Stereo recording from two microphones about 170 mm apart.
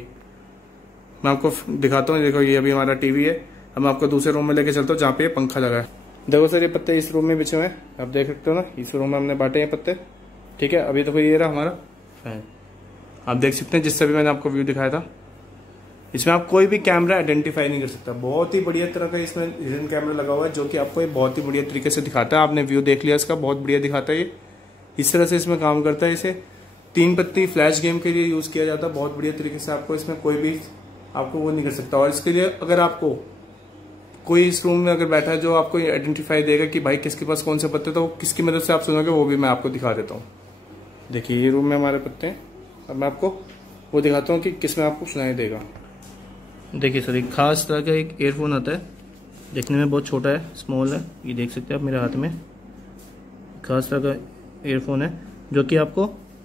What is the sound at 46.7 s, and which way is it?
Speech, 10° left (ahead or behind).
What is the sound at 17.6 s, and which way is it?
A man's voice, 25° left (ahead or behind).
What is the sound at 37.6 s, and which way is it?
Speech, 20° left (ahead or behind).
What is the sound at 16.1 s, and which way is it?
A man's voice, 10° left (ahead or behind).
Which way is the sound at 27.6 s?
30° left (ahead or behind).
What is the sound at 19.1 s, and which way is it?
A man's voice, 25° left (ahead or behind).